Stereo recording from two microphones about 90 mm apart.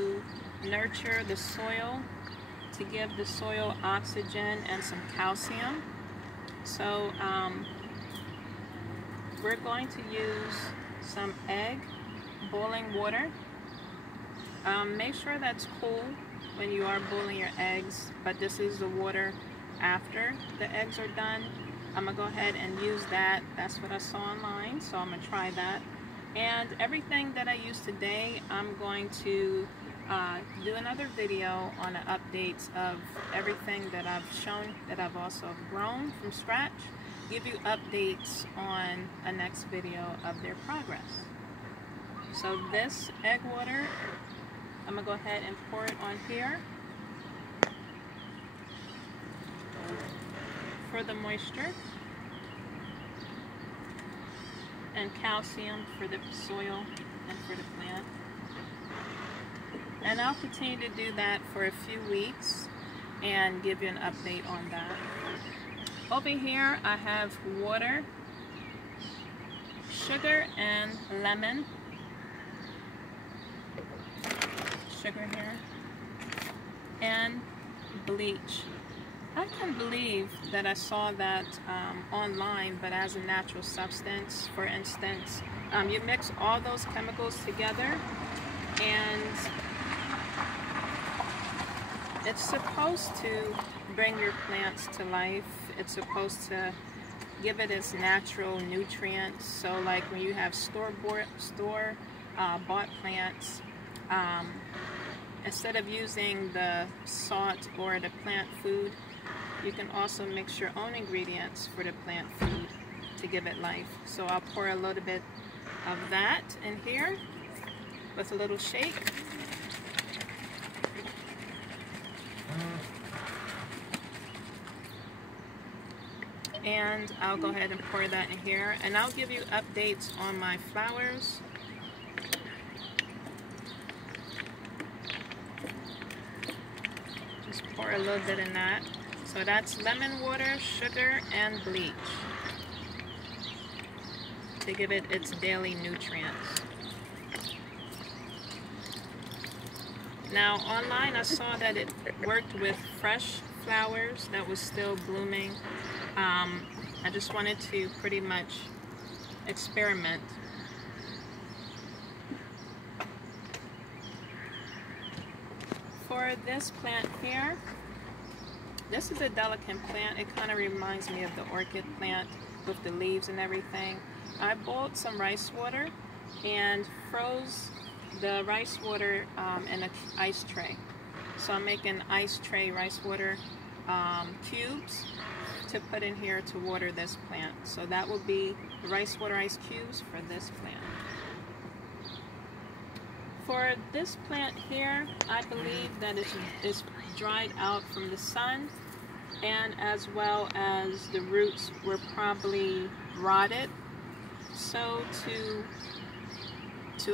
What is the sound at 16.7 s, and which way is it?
Speech, 15° right (ahead or behind).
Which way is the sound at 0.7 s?
5° right (ahead or behind).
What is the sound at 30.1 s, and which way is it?
Speech, 15° right (ahead or behind).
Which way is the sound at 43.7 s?
10° right (ahead or behind).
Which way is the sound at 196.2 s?
5° right (ahead or behind).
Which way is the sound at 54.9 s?
10° right (ahead or behind).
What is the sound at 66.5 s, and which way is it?
A woman's voice, 20° right (ahead or behind).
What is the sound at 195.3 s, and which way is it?
Speech, 15° right (ahead or behind).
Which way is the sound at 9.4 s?
5° right (ahead or behind).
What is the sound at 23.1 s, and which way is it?
Speech, 15° right (ahead or behind).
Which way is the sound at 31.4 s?
10° right (ahead or behind).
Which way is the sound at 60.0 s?
5° right (ahead or behind).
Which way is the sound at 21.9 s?
15° right (ahead or behind).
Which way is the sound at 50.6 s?
5° right (ahead or behind).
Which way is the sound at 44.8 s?
25° right (ahead or behind).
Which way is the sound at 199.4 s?
10° right (ahead or behind).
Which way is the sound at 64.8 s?
5° right (ahead or behind).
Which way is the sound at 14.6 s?
15° right (ahead or behind).